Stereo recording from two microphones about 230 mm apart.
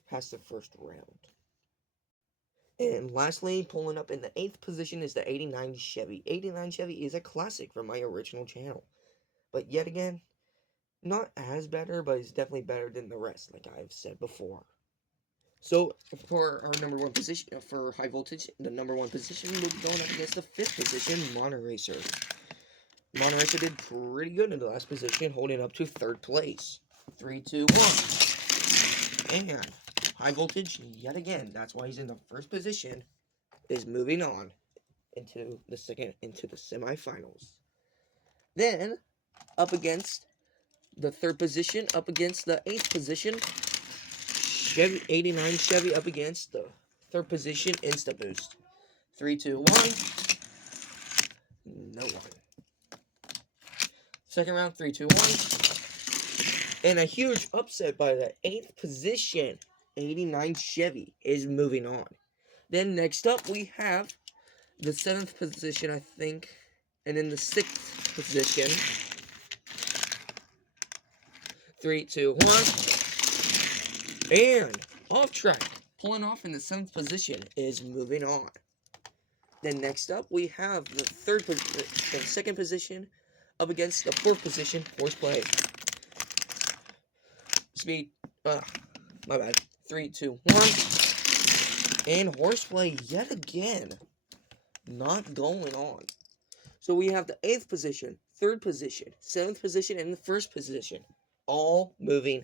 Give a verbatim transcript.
past the first round. And lastly, pulling up in the eighth position is the eighty-nine Chevy. eighty-nine Chevy is a classic from my original channel. But yet again, not as better, but it's definitely better than the rest, like I've said before. So, for our number one position, for high voltage, the number one position will be going up against the fifth position, Monoracer. Monoracer did pretty good in the last position, holding up to third place. Three, two, one. And high voltage, yet again, that's why he's in the first position, is moving on into the second, into the semifinals. Then, up against the third position, up against the eighth position, Chevy, eighty-nine Chevy up against the third position, InstaBoost. Three, two, one. No one. Second round, three, two, one. And a huge upset by the eighth position, eighty-nine Chevy is moving on. Then next up, we have the seventh position, I think. And in the sixth position, three, two, one. And off track, pulling off in the seventh position, is moving on. Then next up, we have the third, the second position up against the fourth position, Horseplay. Speed, uh, my bad. Three, two, one. And Horseplay yet again, not going on. So we have the eighth position, third position, seventh position, and the first position, all moving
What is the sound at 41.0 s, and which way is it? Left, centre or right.
Speech, left.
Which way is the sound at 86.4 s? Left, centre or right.
Centre.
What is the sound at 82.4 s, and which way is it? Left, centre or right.
Speech, left.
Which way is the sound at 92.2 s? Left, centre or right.
Left.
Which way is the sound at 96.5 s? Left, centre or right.
Left.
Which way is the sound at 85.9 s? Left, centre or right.
Centre.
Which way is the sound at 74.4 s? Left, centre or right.
Left.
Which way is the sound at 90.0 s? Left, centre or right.
Left.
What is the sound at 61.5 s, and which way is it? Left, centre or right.
Speech, left.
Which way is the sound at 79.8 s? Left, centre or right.
Left.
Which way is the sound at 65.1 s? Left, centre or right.
Left.